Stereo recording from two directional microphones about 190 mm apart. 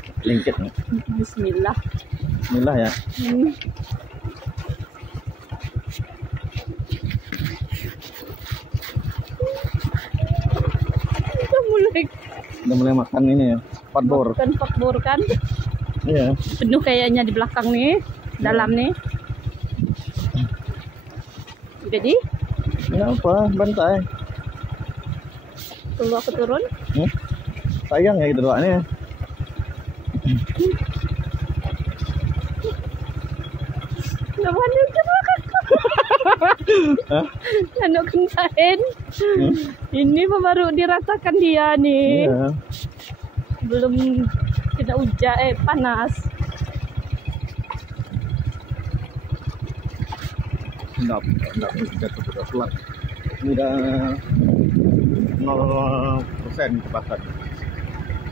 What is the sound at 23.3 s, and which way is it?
Speech, 5° right (ahead or behind).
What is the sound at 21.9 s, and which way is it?
Speech, 50° right (ahead or behind).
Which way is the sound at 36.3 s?
5° right (ahead or behind).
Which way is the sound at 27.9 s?
10° left (ahead or behind).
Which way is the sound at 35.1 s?
5° right (ahead or behind).